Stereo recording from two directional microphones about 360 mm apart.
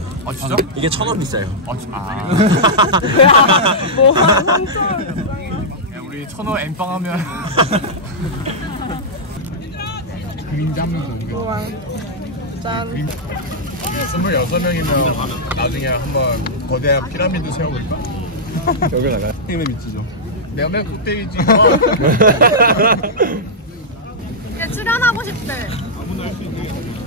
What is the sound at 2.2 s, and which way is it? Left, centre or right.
Speech, centre.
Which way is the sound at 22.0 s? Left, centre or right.
Right.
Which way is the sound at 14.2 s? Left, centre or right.
Left.